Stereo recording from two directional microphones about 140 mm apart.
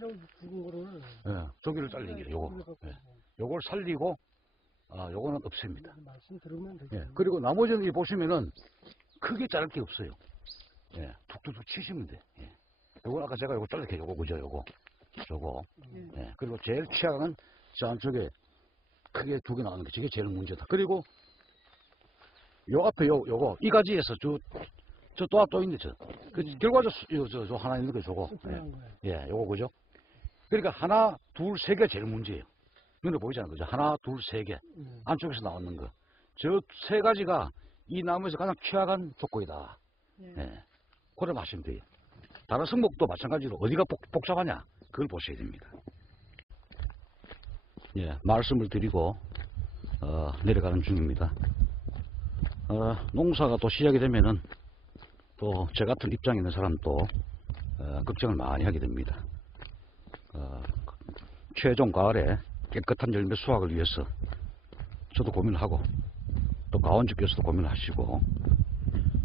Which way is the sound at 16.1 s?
5° right (ahead or behind).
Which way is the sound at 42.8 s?
15° right (ahead or behind).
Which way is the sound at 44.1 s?
15° right (ahead or behind).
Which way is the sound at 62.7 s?
Centre (ahead or behind).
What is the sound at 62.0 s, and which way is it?
Speech, 10° left (ahead or behind).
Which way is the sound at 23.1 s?
20° right (ahead or behind).